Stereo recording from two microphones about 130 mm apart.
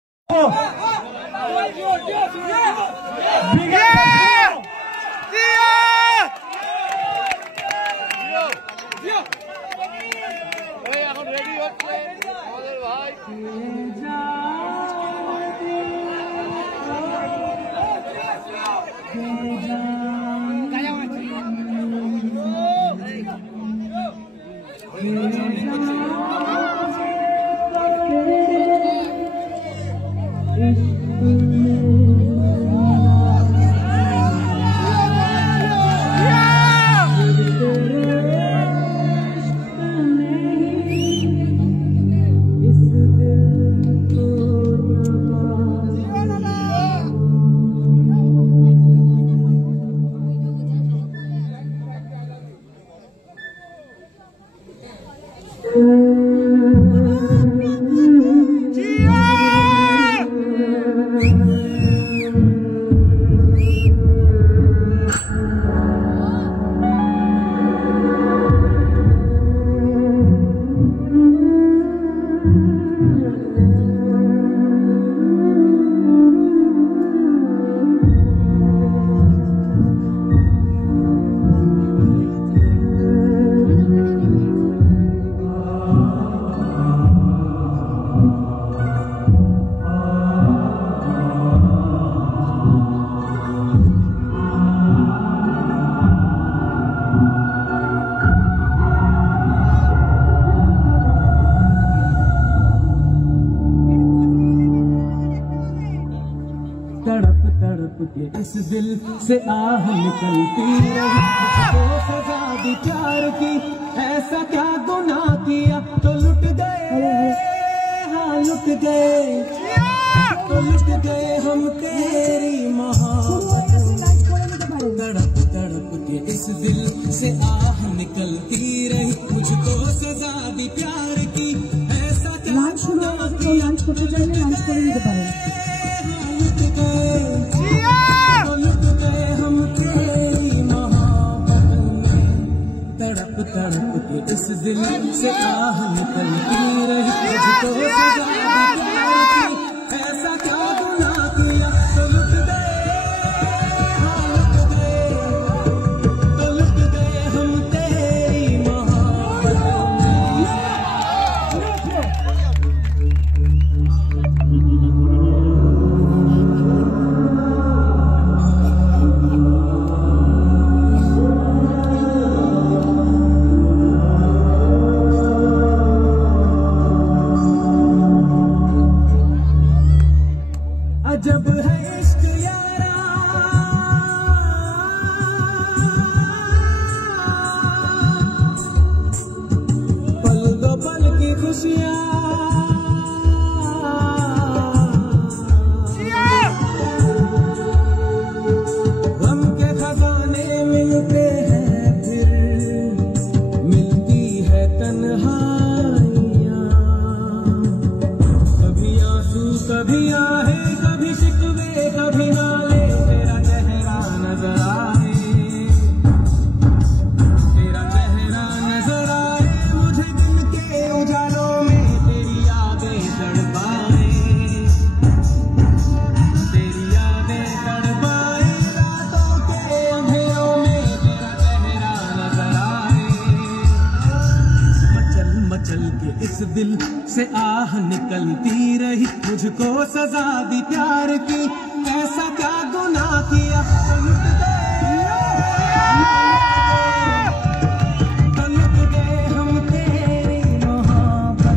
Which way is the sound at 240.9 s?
10° right (ahead or behind).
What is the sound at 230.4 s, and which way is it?
Music, 5° left (ahead or behind).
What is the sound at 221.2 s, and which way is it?
Music, 25° left (ahead or behind).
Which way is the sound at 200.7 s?
30° left (ahead or behind).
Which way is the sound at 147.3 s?
5° left (ahead or behind).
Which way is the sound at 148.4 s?
5° left (ahead or behind).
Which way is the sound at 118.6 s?
Centre (ahead or behind).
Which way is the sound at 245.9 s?
5° right (ahead or behind).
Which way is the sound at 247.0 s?
5° right (ahead or behind).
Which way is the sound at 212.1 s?
15° left (ahead or behind).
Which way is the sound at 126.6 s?
35° left (ahead or behind).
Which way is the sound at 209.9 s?
15° left (ahead or behind).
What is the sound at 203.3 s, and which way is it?
Music, centre (ahead or behind).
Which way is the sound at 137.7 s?
10° left (ahead or behind).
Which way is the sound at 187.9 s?
70° left (ahead or behind).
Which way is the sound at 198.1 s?
Centre (ahead or behind).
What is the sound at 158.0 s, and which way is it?
Music, 75° right (ahead or behind).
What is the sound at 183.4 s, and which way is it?
Music, 20° right (ahead or behind).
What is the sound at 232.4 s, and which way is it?
Music, centre (ahead or behind).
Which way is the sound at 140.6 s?
45° left (ahead or behind).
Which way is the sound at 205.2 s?
45° right (ahead or behind).